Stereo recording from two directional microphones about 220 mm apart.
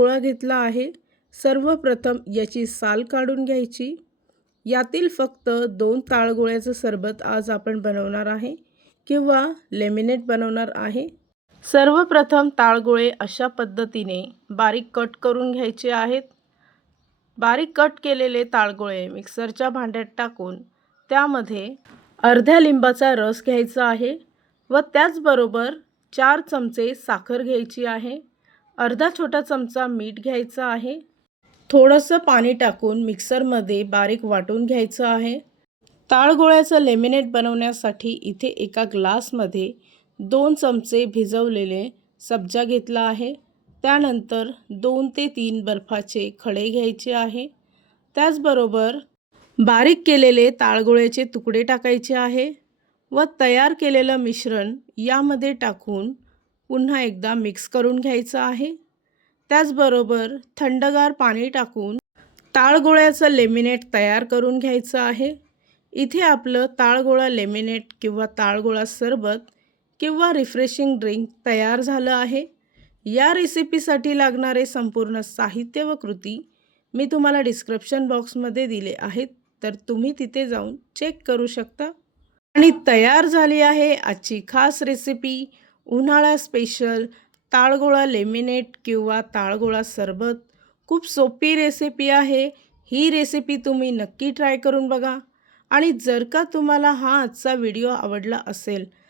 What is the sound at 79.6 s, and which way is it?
Speech, 40° right (ahead or behind).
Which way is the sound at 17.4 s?
5° right (ahead or behind).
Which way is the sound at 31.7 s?
35° right (ahead or behind).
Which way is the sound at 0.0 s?
45° right (ahead or behind).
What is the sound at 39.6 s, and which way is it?
Speech, 35° right (ahead or behind).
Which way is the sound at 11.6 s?
5° right (ahead or behind).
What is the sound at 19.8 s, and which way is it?
Speech, 5° right (ahead or behind).